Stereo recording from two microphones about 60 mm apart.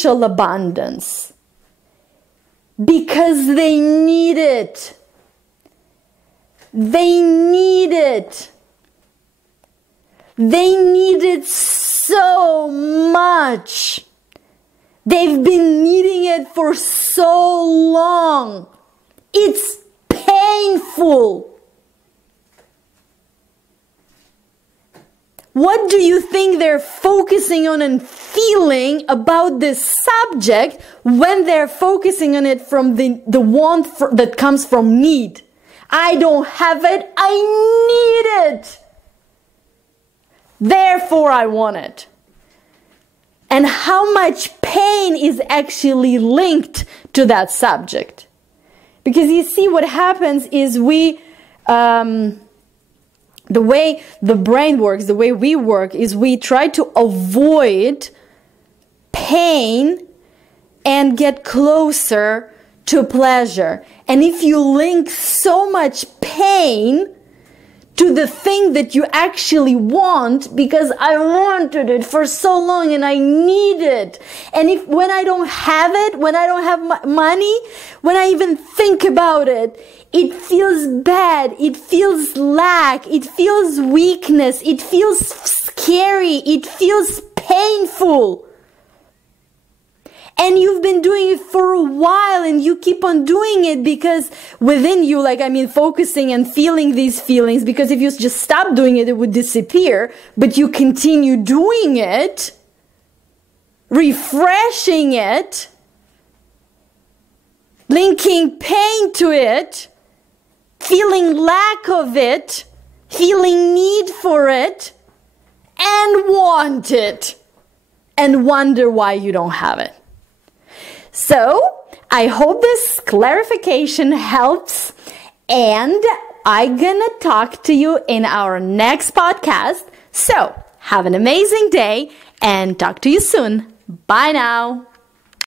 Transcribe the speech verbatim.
abundance because they need it. They need it. They need it so much. They've been needing it for so long. It's painful. What do you think they're focusing on and feeling about this subject when they're focusing on it from the, the want for, that comes from need? I don't have it, I need it. Therefore, I want it. And how much pain is actually linked to that subject. Because you see, what happens is we... Um, The way the brain works, the way we work, is we try to avoid pain and get closer to pleasure. And if you link so much pain to the thing that you actually want, because I wanted it for so long and I need it, and if when I don't have it, when I don't have money, when I even think about it, it feels bad, it feels lack, it feels weakness, it feels scary, it feels painful. And you've been doing it for a while and you keep on doing it because within you, like, I mean, focusing and feeling these feelings, because if you just stop doing it, it would disappear, but you continue doing it, refreshing it, linking pain to it, feeling lack of it, feeling need for it, and want it, and wonder why you don't have it. So, I hope this clarification helps, and I'm gonna talk to you in our next podcast. So, have an amazing day, and talk to you soon. Bye now.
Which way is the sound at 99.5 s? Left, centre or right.
Centre.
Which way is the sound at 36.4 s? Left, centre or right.
Right.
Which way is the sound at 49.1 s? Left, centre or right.
Right.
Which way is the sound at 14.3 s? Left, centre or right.
Centre.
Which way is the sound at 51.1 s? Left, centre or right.
Centre.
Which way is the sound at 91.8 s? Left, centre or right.
Centre.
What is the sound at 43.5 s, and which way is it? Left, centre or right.
A woman's voice, centre.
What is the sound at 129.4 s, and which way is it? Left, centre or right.
A woman's voice, centre.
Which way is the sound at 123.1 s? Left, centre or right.
Right.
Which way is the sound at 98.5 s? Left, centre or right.
Right.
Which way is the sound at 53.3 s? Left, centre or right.
Right.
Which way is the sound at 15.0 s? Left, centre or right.
Centre.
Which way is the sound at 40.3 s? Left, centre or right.
Centre.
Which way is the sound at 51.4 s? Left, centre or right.
Right.